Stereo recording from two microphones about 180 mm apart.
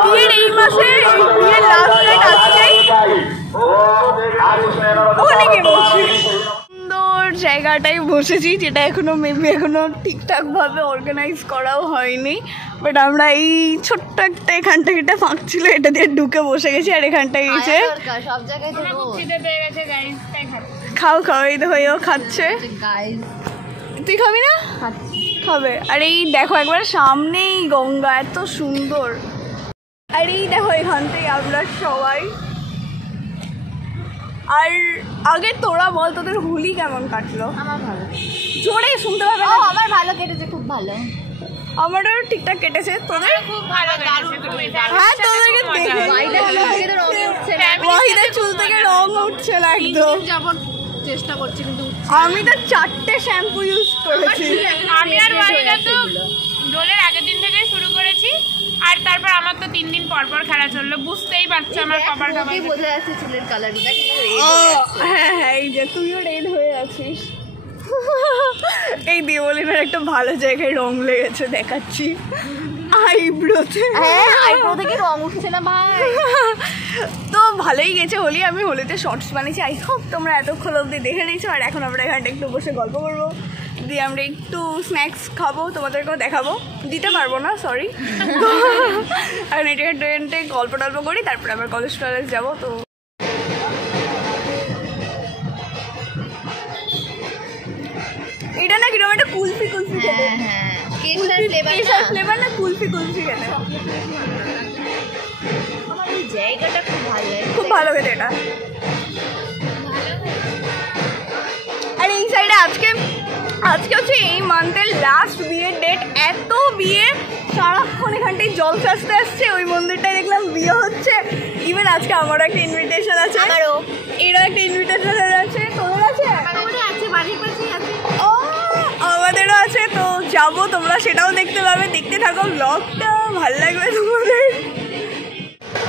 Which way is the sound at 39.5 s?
10° right (ahead or behind).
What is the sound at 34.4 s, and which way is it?
A woman's voice, 5° right (ahead or behind).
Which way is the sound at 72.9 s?
70° left (ahead or behind).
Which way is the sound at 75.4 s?
20° right (ahead or behind).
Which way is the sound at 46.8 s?
60° right (ahead or behind).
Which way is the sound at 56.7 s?
Centre (ahead or behind).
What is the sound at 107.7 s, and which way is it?
Speech, 10° left (ahead or behind).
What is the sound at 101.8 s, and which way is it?
A woman's voice, 30° right (ahead or behind).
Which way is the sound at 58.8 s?
5° right (ahead or behind).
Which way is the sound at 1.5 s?
5° left (ahead or behind).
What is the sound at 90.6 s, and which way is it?
Speech, 5° right (ahead or behind).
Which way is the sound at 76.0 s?
Centre (ahead or behind).